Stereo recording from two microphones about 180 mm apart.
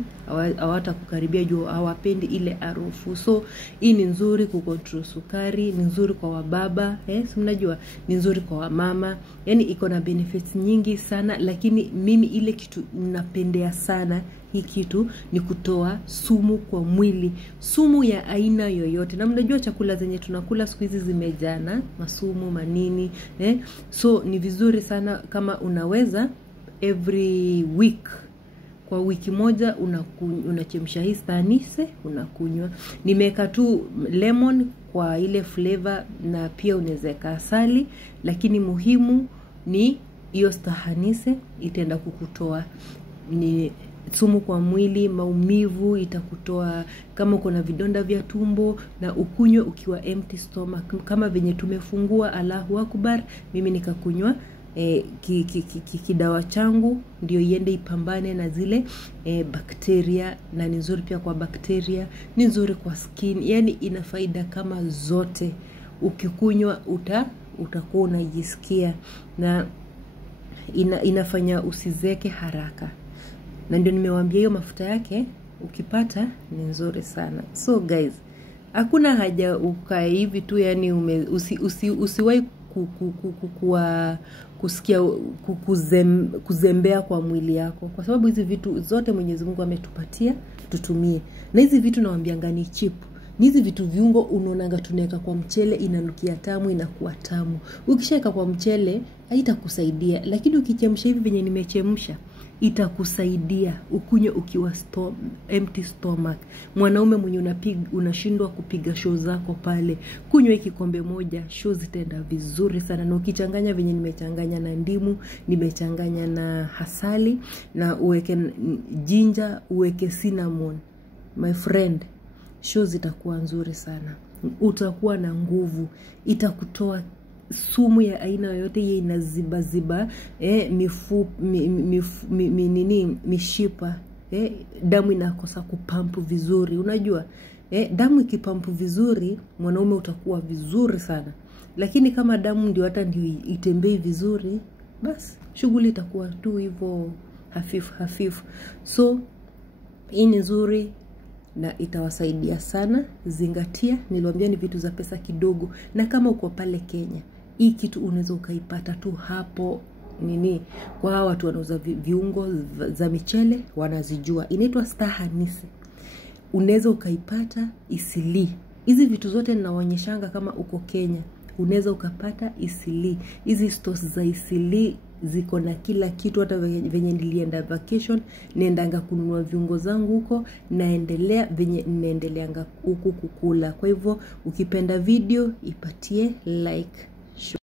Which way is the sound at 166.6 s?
10° left (ahead or behind).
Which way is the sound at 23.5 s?
10° left (ahead or behind).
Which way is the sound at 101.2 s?
10° left (ahead or behind).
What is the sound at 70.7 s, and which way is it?
A woman's voice, 15° left (ahead or behind).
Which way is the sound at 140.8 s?
15° left (ahead or behind).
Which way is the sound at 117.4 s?
15° left (ahead or behind).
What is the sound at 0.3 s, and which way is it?
A woman's voice, 10° left (ahead or behind).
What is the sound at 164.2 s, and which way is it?
Speech, 20° left (ahead or behind).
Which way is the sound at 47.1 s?
10° left (ahead or behind).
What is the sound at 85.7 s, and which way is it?
A woman's voice, 15° left (ahead or behind).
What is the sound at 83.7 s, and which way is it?
Speech, centre (ahead or behind).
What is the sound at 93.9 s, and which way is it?
Speech, 25° left (ahead or behind).